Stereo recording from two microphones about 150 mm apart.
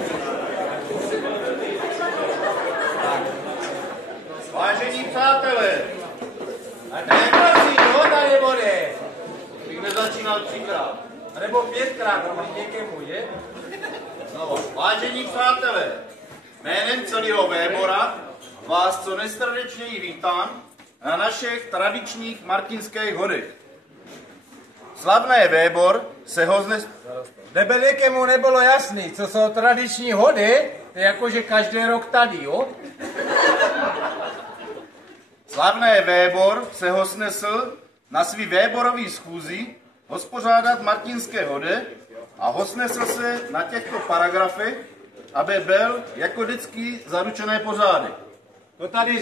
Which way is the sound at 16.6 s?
Centre (ahead or behind).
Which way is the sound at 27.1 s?
15° right (ahead or behind).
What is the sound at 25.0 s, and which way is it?
A man's voice, 5° left (ahead or behind).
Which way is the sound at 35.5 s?
5° left (ahead or behind).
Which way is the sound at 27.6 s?
20° right (ahead or behind).